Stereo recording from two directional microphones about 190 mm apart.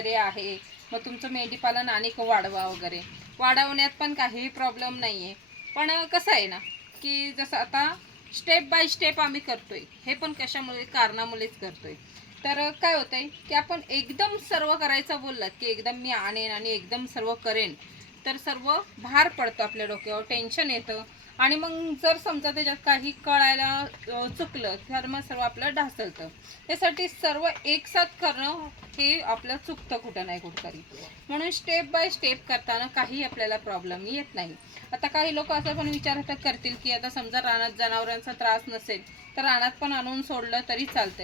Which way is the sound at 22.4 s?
40° right (ahead or behind).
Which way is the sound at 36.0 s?
50° right (ahead or behind).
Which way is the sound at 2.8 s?
50° right (ahead or behind).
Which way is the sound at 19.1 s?
50° right (ahead or behind).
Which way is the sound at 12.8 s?
45° right (ahead or behind).